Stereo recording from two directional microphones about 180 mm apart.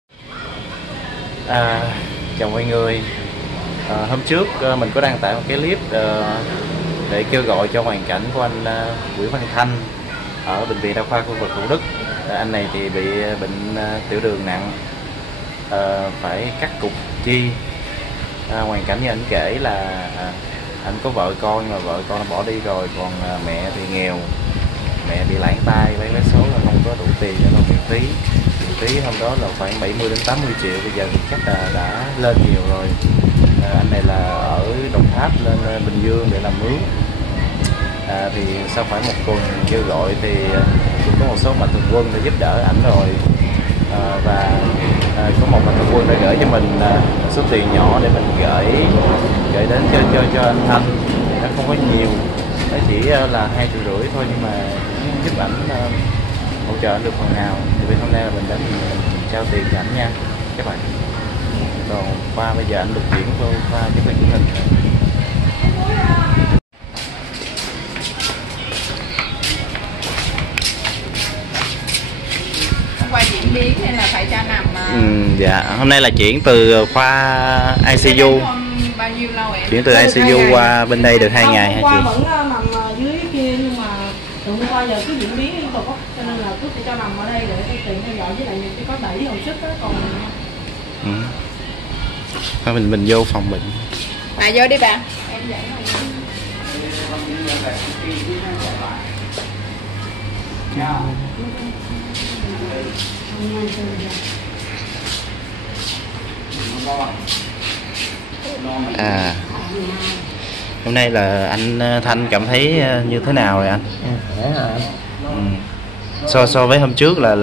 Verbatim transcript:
À, chào mọi người. À, hôm trước mình có đăng tải một cái clip uh, để kêu gọi cho hoàn cảnh của anh uh, Nguyễn Văn Thanh ở bệnh viện đa khoa khu vực Thủ Đức. À, anh này thì bị bệnh uh, tiểu đường nặng, uh, phải cắt cụt chi. À, hoàn cảnh như anh kể là uh, anh có vợ con nhưng mà vợ con bỏ đi rồi, còn uh, mẹ thì nghèo, mẹ bị lãng tai, lấy vé số là không có đủ tiền để làm viện phí. Viện phí hôm đó là khoảng bảy mươi đến tám mươi triệu, bây giờ thì chắc là đã lên nhiều rồi. À, anh này là ở Đồng Tháp lên Bình Dương để làm mướn. À, thì sau khoảng một tuần kêu gọi thì cũng có một số mạnh thường quân để giúp đỡ ảnh rồi. À, và à, có một mạnh thường quân đã gửi cho mình à, số tiền nhỏ để mình gửi gửi đến cho cho cho anh Thanh. Nó không có nhiều, nó chỉ là hai triệu rưỡi thôi, nhưng mà giúp ảnh uh, hỗ trợ được phần nào. Thì bên hôm nay là mình đến mình, mình trao tiền cho ảnh nha các bạn. Còn qua bây giờ anh được chuyển vô qua cái phần truyền hình. Qua chuyển biến hay là phải cho nằm? Uh... Ừ, dạ, hôm nay là chuyển từ khoa i xê u. Bao nhiêu lâu em? Chuyển từ i xê u qua bên đây được hai ngày hả chị? Qua vẫn nằm dưới kia, nhưng mà từ hôm qua giờ cứ diễn biến liên tục á, cho nên là cứ phải cho nằm ở đây để tiện theo dõi, với lại chỉ có đẩy hồi sức á, còn ừ. Thôi mình mình vô phòng bệnh. À vô đi bà. Em dẫn À, hôm nay là anh Thanh cảm thấy như thế nào rồi anh? Ừ. So so với hôm trước là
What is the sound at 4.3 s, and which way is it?
Speech, 15° right (ahead or behind).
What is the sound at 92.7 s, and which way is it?
Speech, centre (ahead or behind).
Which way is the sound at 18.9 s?
15° right (ahead or behind).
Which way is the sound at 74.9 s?
15° left (ahead or behind).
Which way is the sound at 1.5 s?
15° right (ahead or behind).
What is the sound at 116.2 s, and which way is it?
Speech, 5° left (ahead or behind).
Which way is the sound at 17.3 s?
15° right (ahead or behind).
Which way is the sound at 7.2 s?
10° right (ahead or behind).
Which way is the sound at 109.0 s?
Centre (ahead or behind).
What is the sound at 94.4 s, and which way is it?
A woman's voice, 55° left (ahead or behind).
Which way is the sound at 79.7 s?
15° left (ahead or behind).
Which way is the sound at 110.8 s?
5° left (ahead or behind).